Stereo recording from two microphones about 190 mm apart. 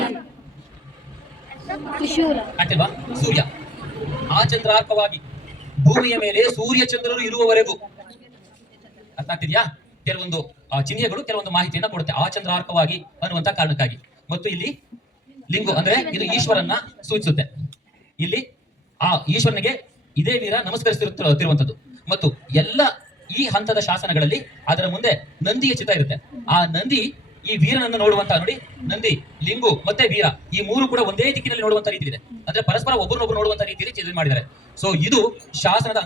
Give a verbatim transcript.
ಅಂತಿಲ್ವಾ? ಸೂರ್ಯ ಆ ಚಂದ್ರಾರ್ಕವಾಗಿ ಭೂಮಿಯ ಮೇಲೆ ಸೂರ್ಯ ಚಂದ್ರರು ಇರುವವರೆಗೂ. ಅರ್ಥ ಆಗ್ತಿದ್ಯಾ? ಕೆಲವೊಂದು ಚಿಹ್ನೆಗಳು ಕೆಲವೊಂದು ಮಾಹಿತಿಯನ್ನ ಕೊಡುತ್ತೆ. ಆ ಚಂದ್ರಾರ್ಕವಾಗಿ ಅನ್ನುವಂತ ಕಾರಣಕ್ಕಾಗಿ. ಮತ್ತು ಇಲ್ಲಿ ಲಿಂಗು ಅಂದ್ರೆ ಇದು ಈಶ್ವರನ್ನ ಸೂಚಿಸುತ್ತೆ. ಇಲ್ಲಿ ಆ ಈಶ್ವರನಿಗೆ ಇದೇ ವೀರ ನಮಸ್ಕರಿಸುತ್ತಿರುವಂತದ್ದು. ಮತ್ತು ಎಲ್ಲ ಈ ಹಂತದ ಶಾಸನಗಳಲ್ಲಿ ಅದರ ಮುಂದೆ ನಂದಿಯ ಚಿತ್ರ ಇರುತ್ತೆ. ಆ ನಂದಿ ಈ ವೀರನನ್ನು ನೋಡುವಂತ, ನೋಡಿ ನಂದಿ, ಲಿಂಗು ಮತ್ತೆ ವೀರ ಈ ಮೂರು ಕೂಡ ಒಂದೇ ದಿಕ್ಕಿನಲ್ಲಿ ನೋಡುವಂತ ರೀತಿ ಇದೆ. ಅಂದ್ರೆ ಪರಸ್ಪರ ಒಬ್ಬರನ್ನೊಬ್ಬರು ನೋಡುವಂತ ರೀತಿಯಲ್ಲಿ ಚಿತ್ರ ಮಾಡಿದ್ದಾರೆ. ಸೊ ಇದು ಶಾಸನದ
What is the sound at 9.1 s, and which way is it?
Speech, 15° left (ahead or behind).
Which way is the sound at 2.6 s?
15° left (ahead or behind).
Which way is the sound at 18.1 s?
15° left (ahead or behind).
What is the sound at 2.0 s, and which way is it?
A woman's voice, 35° left (ahead or behind).